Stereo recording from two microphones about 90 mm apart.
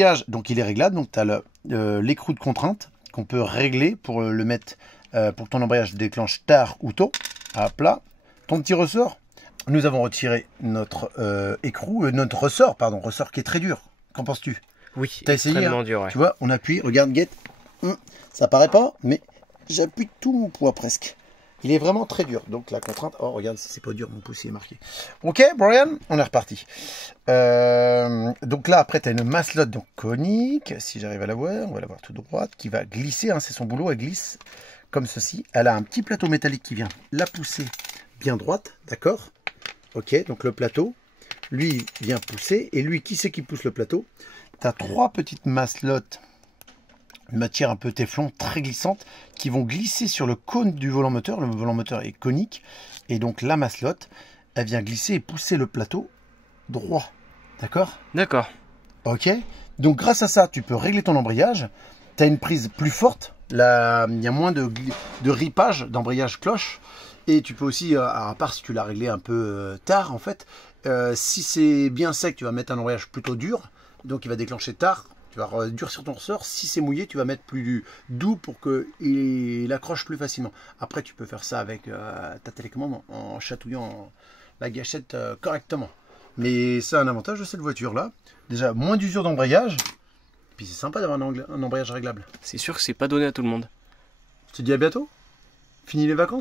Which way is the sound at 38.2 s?
30° left (ahead or behind).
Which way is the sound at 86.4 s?
10° left (ahead or behind).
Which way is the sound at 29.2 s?
10° left (ahead or behind).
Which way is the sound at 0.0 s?
25° left (ahead or behind).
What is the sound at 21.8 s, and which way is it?
Speech, 75° left (ahead or behind).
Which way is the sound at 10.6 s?
40° left (ahead or behind).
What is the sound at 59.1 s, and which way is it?
Speech, 60° left (ahead or behind).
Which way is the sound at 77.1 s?
5° left (ahead or behind).